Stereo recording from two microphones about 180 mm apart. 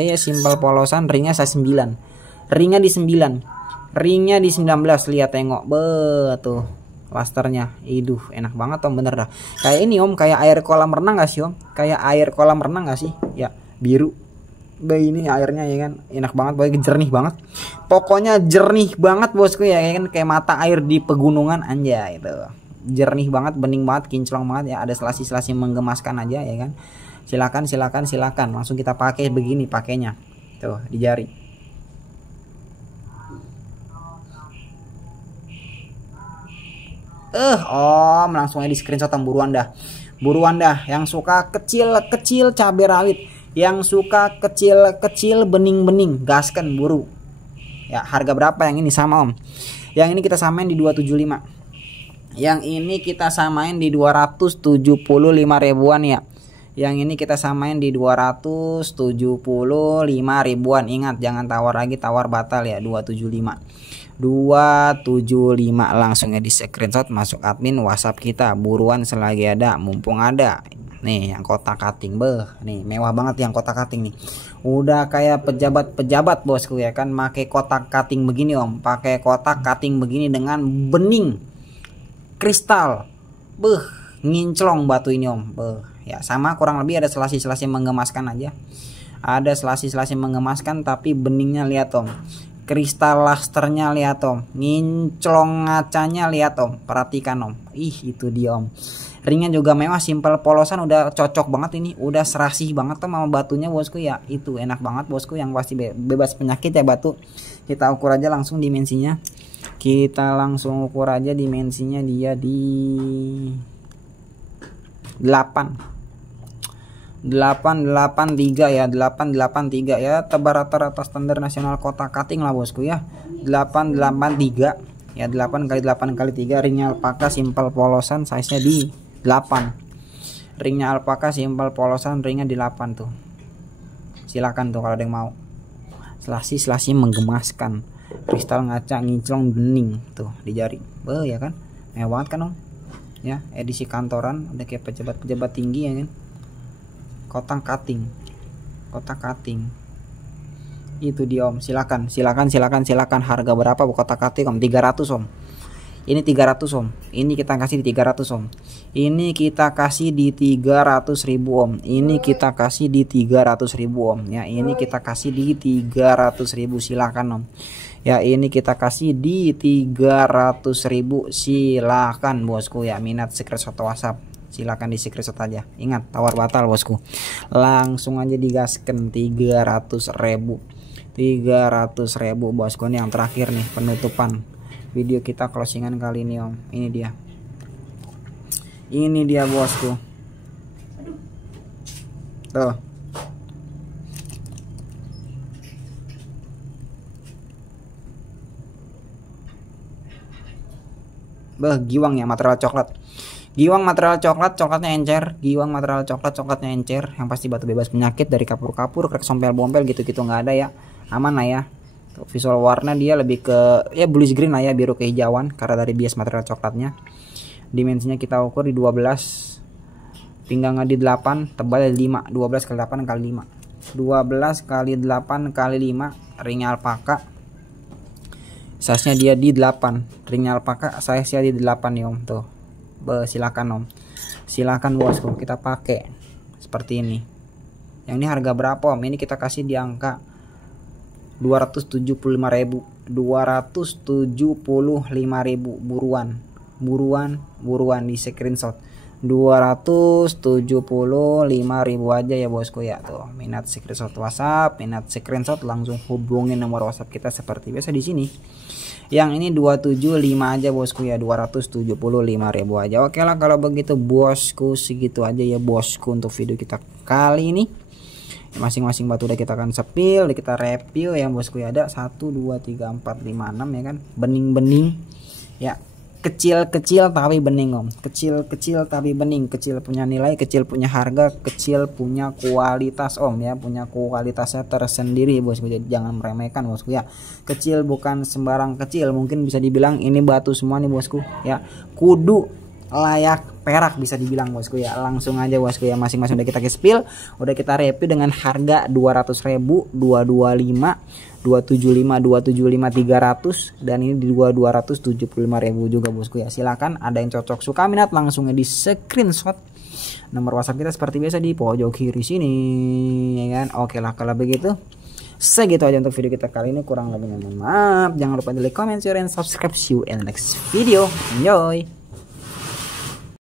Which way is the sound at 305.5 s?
10° left (ahead or behind).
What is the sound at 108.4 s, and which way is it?
Speech, 35° right (ahead or behind).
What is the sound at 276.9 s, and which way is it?
Speech, 25° left (ahead or behind).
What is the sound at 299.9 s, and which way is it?
Speech, 25° right (ahead or behind).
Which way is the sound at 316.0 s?
50° right (ahead or behind).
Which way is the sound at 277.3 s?
30° left (ahead or behind).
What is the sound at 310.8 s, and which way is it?
Speech, 5° right (ahead or behind).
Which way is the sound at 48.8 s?
25° right (ahead or behind).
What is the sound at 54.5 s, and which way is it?
Speech, 25° right (ahead or behind).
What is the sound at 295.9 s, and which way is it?
Speech, 25° right (ahead or behind).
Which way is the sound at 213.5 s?
25° right (ahead or behind).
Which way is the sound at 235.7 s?
20° left (ahead or behind).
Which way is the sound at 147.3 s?
Centre (ahead or behind).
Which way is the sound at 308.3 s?
55° left (ahead or behind).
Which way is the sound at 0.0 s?
25° right (ahead or behind).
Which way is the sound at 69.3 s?
45° right (ahead or behind).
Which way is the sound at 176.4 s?
40° right (ahead or behind).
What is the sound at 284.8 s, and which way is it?
Speech, 40° left (ahead or behind).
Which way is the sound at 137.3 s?
15° right (ahead or behind).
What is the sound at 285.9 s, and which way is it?
Speech, 20° left (ahead or behind).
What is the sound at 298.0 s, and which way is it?
Speech, 25° right (ahead or behind).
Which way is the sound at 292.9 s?
25° left (ahead or behind).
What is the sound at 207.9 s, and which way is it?
Speech, 45° left (ahead or behind).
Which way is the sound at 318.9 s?
15° left (ahead or behind).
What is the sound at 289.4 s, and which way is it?
Speech, 30° right (ahead or behind).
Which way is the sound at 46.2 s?
5° left (ahead or behind).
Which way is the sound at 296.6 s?
10° right (ahead or behind).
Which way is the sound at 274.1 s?
10° left (ahead or behind).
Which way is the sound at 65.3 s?
25° right (ahead or behind).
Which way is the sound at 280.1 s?
30° right (ahead or behind).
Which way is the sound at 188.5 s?
10° left (ahead or behind).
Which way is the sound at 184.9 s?
15° right (ahead or behind).